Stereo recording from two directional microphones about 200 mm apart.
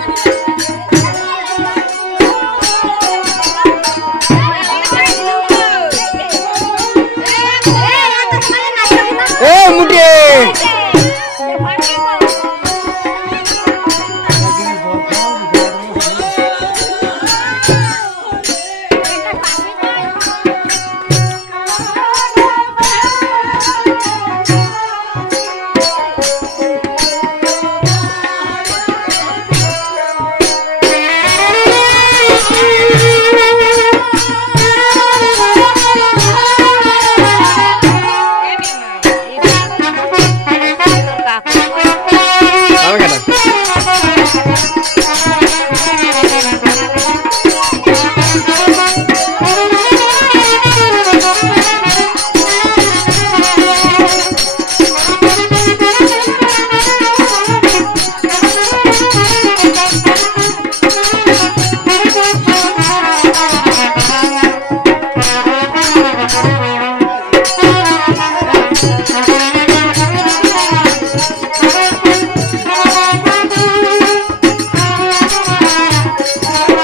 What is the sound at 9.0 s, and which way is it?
Music, 15° right (ahead or behind).